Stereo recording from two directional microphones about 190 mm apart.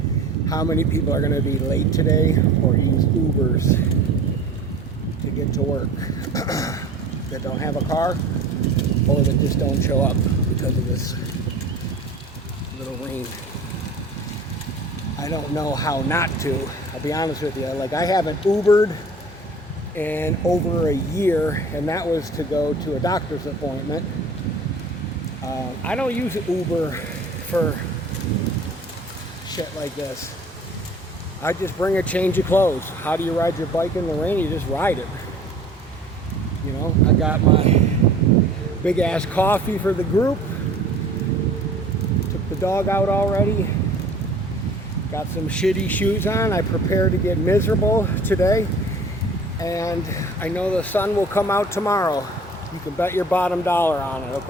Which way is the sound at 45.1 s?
5° left (ahead or behind).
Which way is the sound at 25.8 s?
5° left (ahead or behind).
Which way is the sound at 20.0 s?
10° left (ahead or behind).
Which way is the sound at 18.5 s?
20° left (ahead or behind).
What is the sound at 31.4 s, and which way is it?
Speech, 15° left (ahead or behind).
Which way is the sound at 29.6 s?
20° left (ahead or behind).